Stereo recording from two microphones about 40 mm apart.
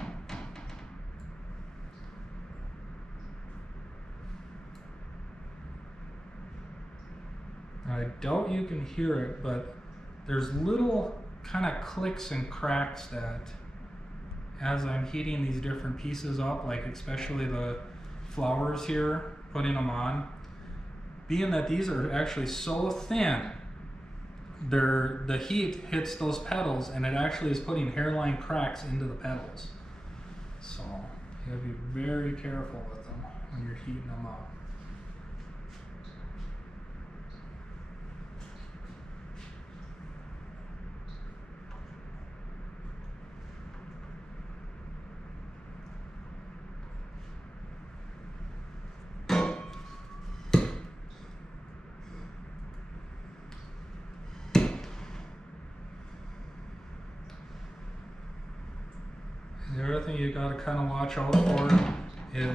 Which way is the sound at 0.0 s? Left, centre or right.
Centre.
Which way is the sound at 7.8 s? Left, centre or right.
Centre.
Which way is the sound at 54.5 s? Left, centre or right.
Centre.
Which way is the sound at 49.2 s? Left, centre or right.
Centre.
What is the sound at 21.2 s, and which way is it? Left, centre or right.
A man's voice, centre.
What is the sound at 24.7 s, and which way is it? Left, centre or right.
A man's voice, centre.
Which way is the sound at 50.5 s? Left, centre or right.
Centre.